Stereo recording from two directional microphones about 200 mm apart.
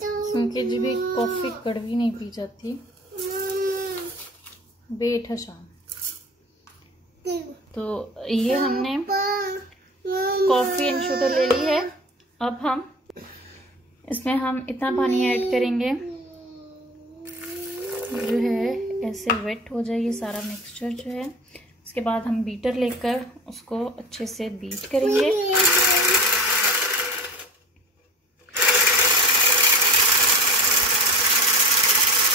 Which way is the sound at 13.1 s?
Centre (ahead or behind).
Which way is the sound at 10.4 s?
Centre (ahead or behind).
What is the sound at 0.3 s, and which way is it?
A child's voice, 20° left (ahead or behind).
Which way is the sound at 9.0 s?
45° right (ahead or behind).